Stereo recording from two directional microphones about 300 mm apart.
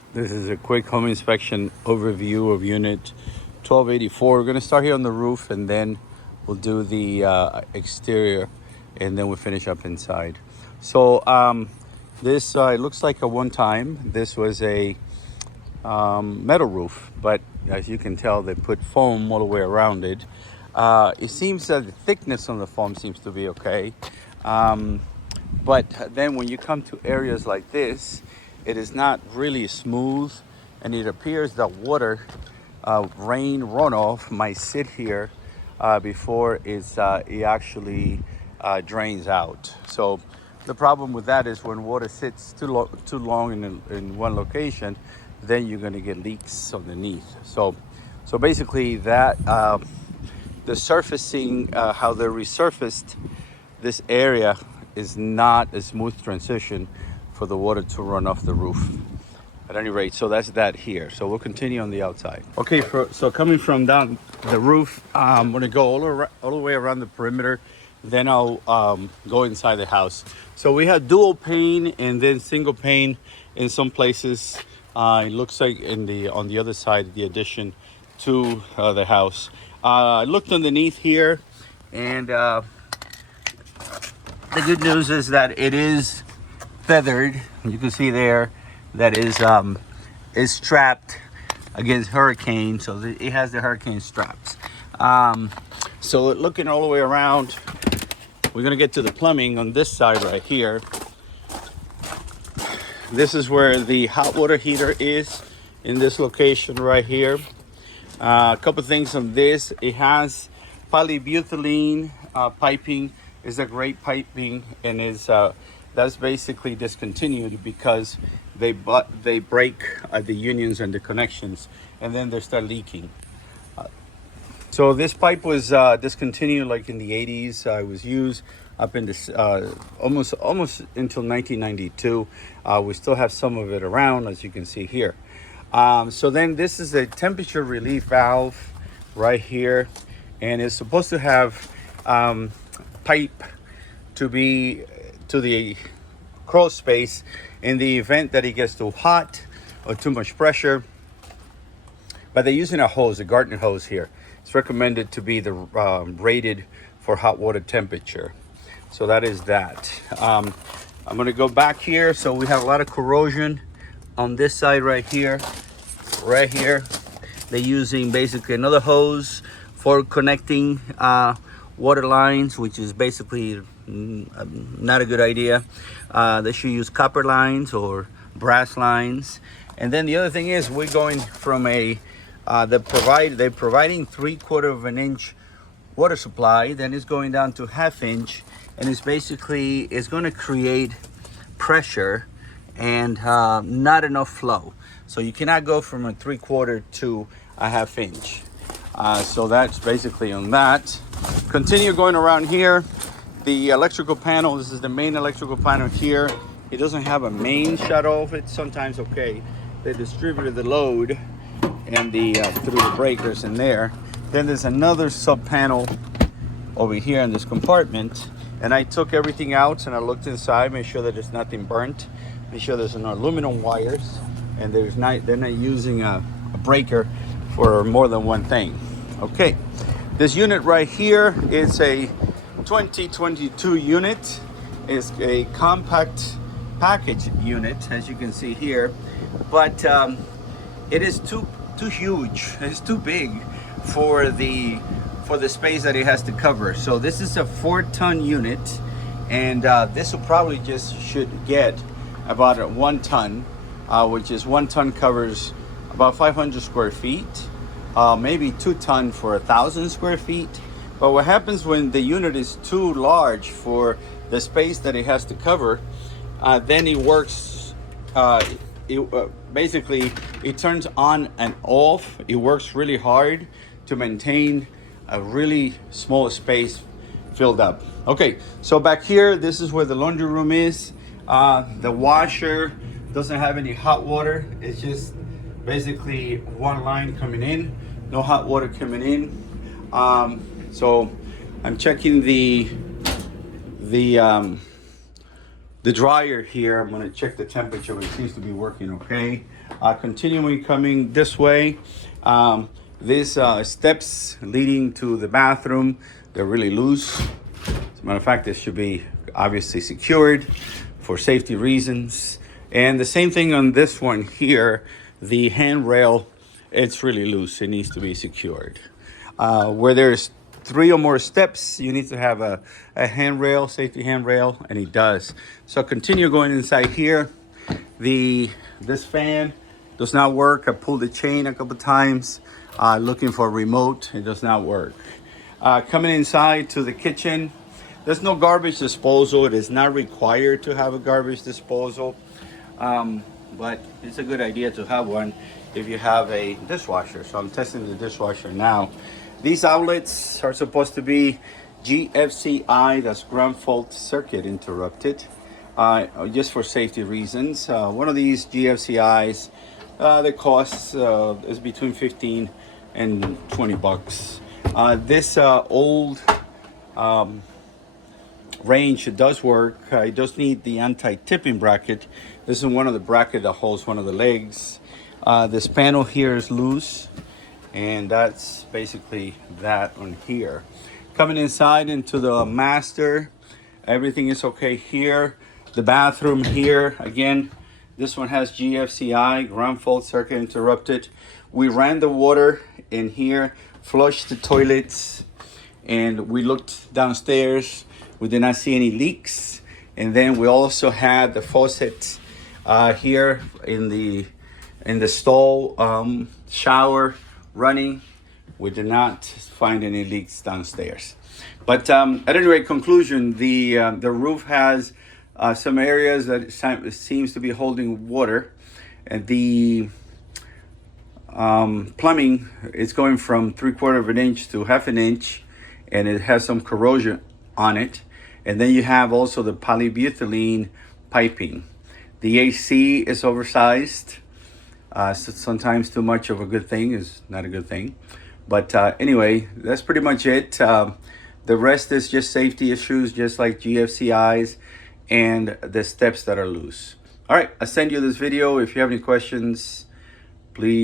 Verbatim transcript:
This is a quick home inspection overview of unit twelve eighty-four. We're gonna start here on the roof and then we'll do the uh, exterior and then we'll finish up inside. So um, this, uh, it looks like a one time. This was a um, metal roof, but as you can tell, they put foam all the way around it. Uh, it seems that the thickness on the foam seems to be okay. Um, but then when you come to areas like this, it is not really smooth, and it appears that water, uh, rain runoff might sit here uh, before it's, uh, it actually uh, drains out. So the problem with that is when water sits too, lo too long in, a, in one location, then you're going to get leaks underneath. So, so basically that uh, the surfacing, uh, how they resurfaced this area is not a smooth transition for the water to run off the roof. At any rate, so that's that here. So we'll continue on the outside. Okay, for, so coming from down the roof, um, I'm gonna go all, around, all the way around the perimeter, then I'll um, go inside the house. So we have dual pane and then single pane in some places. Uh, it looks like in the on the other side of the addition to uh, the house. Uh, I looked underneath here, and uh, the good news is that it is feathered. You can see there that is um is strapped against hurricane, so it has the hurricane straps. Um so looking all the way around, we're gonna get to the plumbing on this side right here. This is where the hot water heater is, in this location right here. Uh, a couple things on this: it has polybutylene uh, piping. It's a great piping, and is uh that's basically discontinued because they but they break uh, the unions and the connections, and then they start leaking. Uh, so this pipe was uh, discontinued like in the eighties. Uh, it was used up in this uh, almost almost until nineteen ninety-two. Uh, we still have some of it around, as you can see here. Um, so then this is a temperature relief valve right here, and it's supposed to have um, pipe to be to the crawl space in the event that it gets too hot or too much pressure. But they're using a hose, a Gardner hose here. It's recommended to be the um, rated for hot water temperature. So that is that. Um, I'm gonna go back here. So we have a lot of corrosion on this side right here, right here. They're using basically another hose for connecting uh, water lines, which is basically not a good idea. Uh, they should use copper lines or brass lines. And then the other thing is we're going from a uh, they provide they're providing three quarter of an inch water supply, then it's going down to half inch, and it's basically it's going to create pressure and uh, not enough flow. So you cannot go from a three quarter to a half inch. Uh, so that's basically on that. Continue going around here. The electrical panel, this is the main electrical panel here. It doesn't have a main shut off. It's sometimes okay. They distributed the load and the uh, through the breakers in there. Then there's another sub panel over here in this compartment. And I took everything out and I looked inside, made sure that there's nothing burnt, made sure there's no aluminum wires, and there's not they're not using a, a breaker for more than one thing. Okay, this unit right here is a twenty twenty-two unit. Is a compact package unit, as you can see here, but um, It is too too huge. It's too big for the for the space that it has to cover. So this is a four ton unit, and uh, this will probably just should get about a one ton, uh, which is one ton covers about five hundred square feet, uh, maybe two ton for a thousand square feet. But what happens when the unit is too large for the space that it has to cover, uh, then it works, uh, it, uh, basically it turns on and off. It works really hard to maintain a really small space filled up. Okay, so back here, this is where the laundry room is. Uh, the washer doesn't have any hot water. It's just basically one line coming in, no hot water coming in. Um, so I'm checking the the um, the dryer here. I'm gonna check the temperature. It seems to be working okay. Uh, continuing coming this way. Um, These uh, steps leading to the bathroom, they're really loose. As a matter of fact, this should be obviously secured for safety reasons. And the same thing on this one here, the handrail, it's really loose. It needs to be secured. Uh, where there's three or more steps, you need to have a, a handrail, safety handrail, and it does. So continue going inside here. The this fan does not work. I pulled the chain a couple times. Uh, looking for a remote, it does not work. Uh, coming inside to the kitchen, there's no garbage disposal. It is not required to have a garbage disposal, um, but it's a good idea to have one if you have a dishwasher. So I'm testing the dishwasher now. These outlets are supposed to be G F C I, that's ground fault circuit interrupted, uh, just for safety reasons. Uh, one of these G F C Is, uh, the cost uh, is between fifteen and twenty bucks. Uh, this uh, old um, range, it does work. Uh, it does need the anti-tipping bracket. This is one of the bracket that holds one of the legs. Uh, this panel here is loose, and that's basically that on here. Coming inside into the master, everything is okay here. The bathroom here, again, this one has G F C I, ground fault circuit interrupted. We ran the water in here, flushed the toilets, and we looked downstairs. We did not see any leaks. And then we also had the faucet uh, here in the in the stall um, shower running. We did not find any leaks downstairs. But um, at any rate, conclusion: the uh, the roof has uh, some areas that it seems to be holding water, and the Um, plumbing is going from three quarter of an inch to half an inch, and it has some corrosion on it. And then you have also the polybutylene piping. The A C is oversized. Uh, so sometimes too much of a good thing is not a good thing. But uh, anyway, that's pretty much it. Uh, the rest is just safety issues, just like G F C Is and the steps that are loose. All right, I'll send you this video. If you have any questions, please.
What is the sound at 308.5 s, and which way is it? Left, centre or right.
Speech, centre.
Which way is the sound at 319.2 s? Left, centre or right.
Centre.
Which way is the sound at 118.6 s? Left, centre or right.
Centre.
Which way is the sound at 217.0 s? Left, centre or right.
Left.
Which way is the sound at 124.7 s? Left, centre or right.
Centre.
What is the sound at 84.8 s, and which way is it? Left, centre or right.
Speech, centre.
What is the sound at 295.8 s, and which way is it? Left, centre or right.
Speech, centre.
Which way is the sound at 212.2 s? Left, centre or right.
Centre.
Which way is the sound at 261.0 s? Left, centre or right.
Centre.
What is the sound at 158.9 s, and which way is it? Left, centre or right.
Speech, centre.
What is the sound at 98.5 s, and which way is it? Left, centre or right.
Speech, centre.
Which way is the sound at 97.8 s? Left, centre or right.
Left.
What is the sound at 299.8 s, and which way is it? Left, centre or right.
Speech, centre.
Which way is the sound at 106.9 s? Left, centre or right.
Left.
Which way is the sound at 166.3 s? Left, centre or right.
Centre.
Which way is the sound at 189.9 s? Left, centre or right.
Centre.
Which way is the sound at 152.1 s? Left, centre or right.
Centre.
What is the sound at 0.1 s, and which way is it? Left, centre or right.
Speech, centre.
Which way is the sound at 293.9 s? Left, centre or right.
Centre.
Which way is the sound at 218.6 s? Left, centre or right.
Centre.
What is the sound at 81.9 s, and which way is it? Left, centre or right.
Speech, centre.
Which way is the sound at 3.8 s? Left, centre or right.
Centre.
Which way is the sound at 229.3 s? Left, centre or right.
Centre.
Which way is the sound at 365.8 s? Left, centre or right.
Left.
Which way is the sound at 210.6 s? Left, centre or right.
Centre.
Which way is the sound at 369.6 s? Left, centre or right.
Left.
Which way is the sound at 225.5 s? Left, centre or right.
Centre.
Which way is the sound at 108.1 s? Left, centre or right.
Centre.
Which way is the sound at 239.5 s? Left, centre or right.
Centre.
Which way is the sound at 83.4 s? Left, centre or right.
Centre.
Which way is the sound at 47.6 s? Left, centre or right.
Centre.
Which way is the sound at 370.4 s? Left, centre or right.
Left.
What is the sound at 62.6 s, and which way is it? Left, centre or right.
Speech, centre.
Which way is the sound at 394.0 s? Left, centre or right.
Centre.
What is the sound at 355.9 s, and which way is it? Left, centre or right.
Speech, centre.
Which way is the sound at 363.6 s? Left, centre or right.
Left.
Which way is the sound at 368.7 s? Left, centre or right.
Left.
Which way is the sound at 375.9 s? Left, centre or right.
Centre.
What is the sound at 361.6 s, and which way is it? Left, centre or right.
Speech, left.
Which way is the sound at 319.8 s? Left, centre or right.
Centre.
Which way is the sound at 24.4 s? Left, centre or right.
Centre.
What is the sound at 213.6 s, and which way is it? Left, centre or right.
Speech, centre.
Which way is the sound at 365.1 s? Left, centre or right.
Left.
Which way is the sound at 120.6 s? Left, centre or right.
Centre.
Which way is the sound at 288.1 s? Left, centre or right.
Centre.